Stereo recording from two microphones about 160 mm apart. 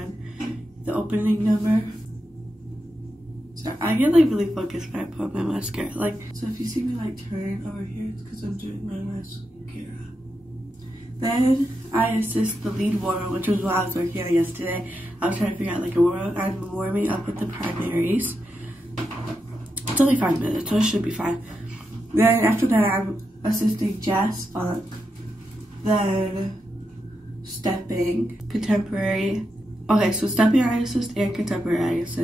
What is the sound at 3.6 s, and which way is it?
A woman's voice, 10° right (ahead or behind).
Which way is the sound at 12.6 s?
5° right (ahead or behind).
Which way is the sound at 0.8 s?
10° right (ahead or behind).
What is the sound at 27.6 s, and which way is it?
Speech, 20° right (ahead or behind).